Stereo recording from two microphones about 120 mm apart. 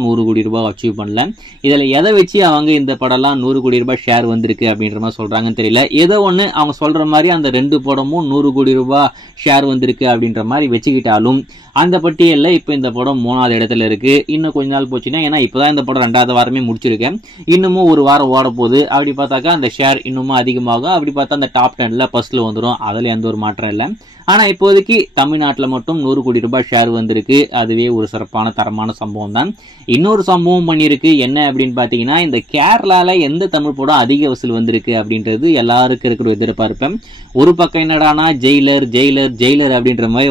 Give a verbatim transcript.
நூறு கோடி ரூபாய் அச்சீவ் பண்ணல. இதுல எதை வச்சு அவங்க இந்த படம்லாம் நூறு கோடி ரூபாய் ஷேர் வந்திருக்கு அப்படின்ற மாதிரி சொல்றாங்கன்னு தெரியல. ஏதோ ஒண்ணு அவங்க சொல்ற மாதிரி அந்த ரெண்டு படமும் நூறு கோடி ரூபாய் ஷேர் வந்திருக்கு அப்படின்ற மாதிரி வச்சுக்கிட்டாலும் அந்த பட்டியல்ல இப்ப இந்த படம் மூணாவது இடத்துல இருக்கு. இன்னும் கொஞ்ச நாள் போச்சுன்னா, ஏன்னா இப்பதான் இந்த படம் ரெண்டாவது வாரமே முடிச்சிருக்கேன், இன்னமும் ஒரு வாரம் ஓட போகுது. அப்படி பார்த்தாக்கா அந்த ஷேர் இன்னமும் அதிகமாகும். அப்படி பார்த்தா அந்த டாப் டென்ல ஃபர்ஸ்ட்ல வந்துடும். அதுல எந்த ஒரு மாற்றம் இல்லை. ஆனா இப்போதைக்கு தமிழ்நாட்டுல மட்டும் நூறு கோடி ரூபாய் ஷேர் வந்திருக்கு. அதுவே ஒரு சிறப்பான தரமான சம்பவம் தான். இன்னொரு சம்பவம் பண்ணிருக்கு. என்ன அப்படின்னு பாத்தீங்கன்னா, இந்த கேரளால எந்த தமிழ் படம் அதிக வசூல் வந்திருக்கு அப்படின்றது எல்லாருக்கும் இருக்கிற எதிர்பார்ப்பேன். ஒரு பக்கம் என்னடானா ஜெயிலர் ஜெயிலர் ஜெயிலர் அப்படின்ற மாதிரி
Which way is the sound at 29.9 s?
35° right (ahead or behind).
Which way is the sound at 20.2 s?
40° right (ahead or behind).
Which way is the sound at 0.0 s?
45° right (ahead or behind).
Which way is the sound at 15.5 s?
45° right (ahead or behind).